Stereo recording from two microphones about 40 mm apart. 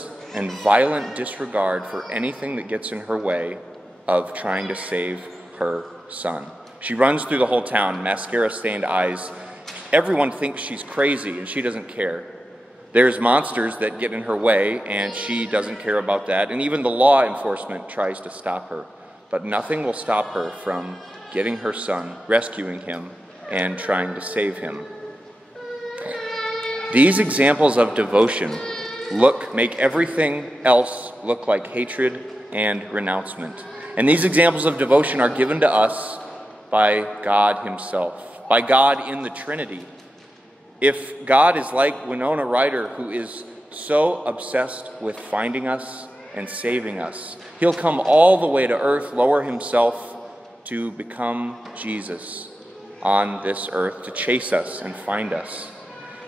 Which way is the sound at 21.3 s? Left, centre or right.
Right.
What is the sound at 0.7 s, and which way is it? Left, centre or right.
A man's voice, right.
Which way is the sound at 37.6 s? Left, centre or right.
Right.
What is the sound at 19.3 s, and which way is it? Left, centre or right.
A man's voice, right.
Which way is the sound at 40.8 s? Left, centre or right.
Right.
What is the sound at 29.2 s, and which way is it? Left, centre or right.
A man's voice, right.